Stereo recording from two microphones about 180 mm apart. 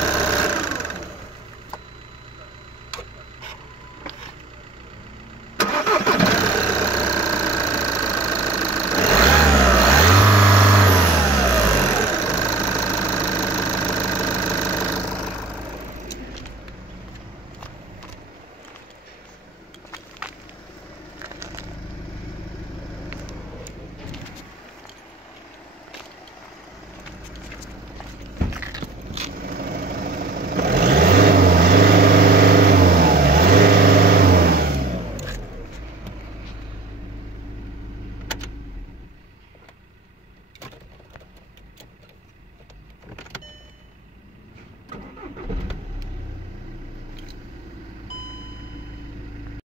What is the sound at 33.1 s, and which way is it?
Vehicle, 55° right (ahead or behind).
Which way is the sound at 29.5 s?
55° right (ahead or behind).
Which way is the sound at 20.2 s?
5° right (ahead or behind).